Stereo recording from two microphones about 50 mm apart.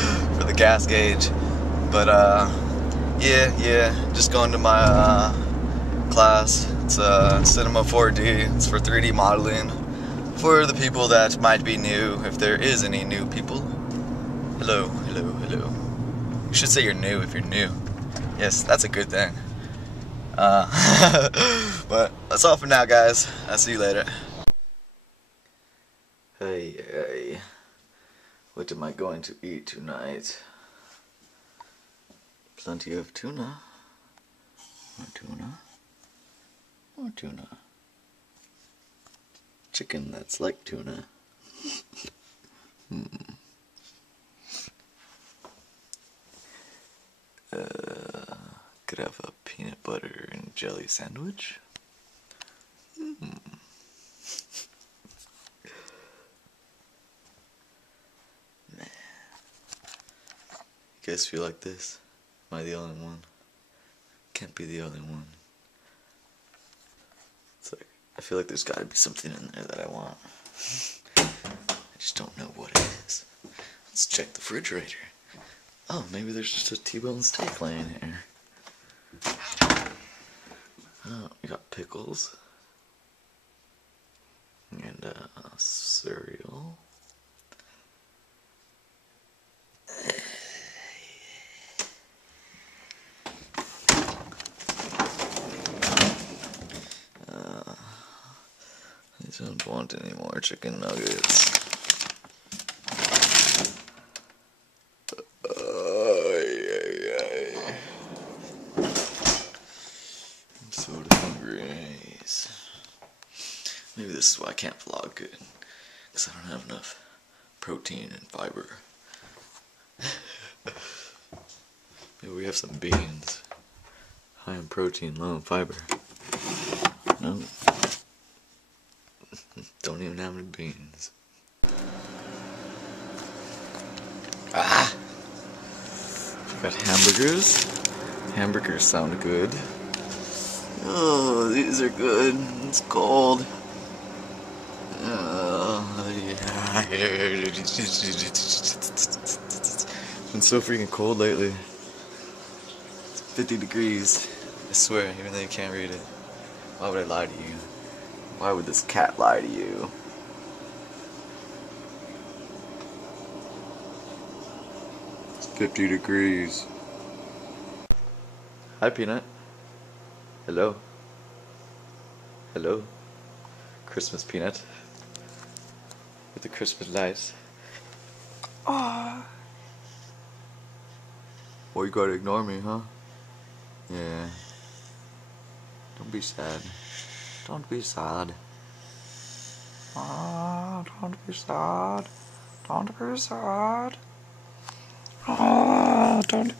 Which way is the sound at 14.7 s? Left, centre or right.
Centre.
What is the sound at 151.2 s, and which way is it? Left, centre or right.
Speech, left.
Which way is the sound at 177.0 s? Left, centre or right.
Left.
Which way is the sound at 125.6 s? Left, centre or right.
Left.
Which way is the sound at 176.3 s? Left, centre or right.
Left.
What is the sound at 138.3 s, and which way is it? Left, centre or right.
Speech, left.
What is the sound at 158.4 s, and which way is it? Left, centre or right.
Speech, centre.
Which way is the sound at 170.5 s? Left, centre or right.
Right.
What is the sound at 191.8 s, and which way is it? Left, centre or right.
Dog, centre.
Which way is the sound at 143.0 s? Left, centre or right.
Right.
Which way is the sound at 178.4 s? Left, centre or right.
Left.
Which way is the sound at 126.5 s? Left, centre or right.
Centre.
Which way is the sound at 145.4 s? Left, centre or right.
Centre.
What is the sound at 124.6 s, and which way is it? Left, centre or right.
Speech, left.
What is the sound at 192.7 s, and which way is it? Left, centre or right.
Speech, centre.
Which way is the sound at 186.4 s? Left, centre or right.
Centre.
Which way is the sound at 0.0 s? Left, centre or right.
Centre.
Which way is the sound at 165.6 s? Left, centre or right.
Centre.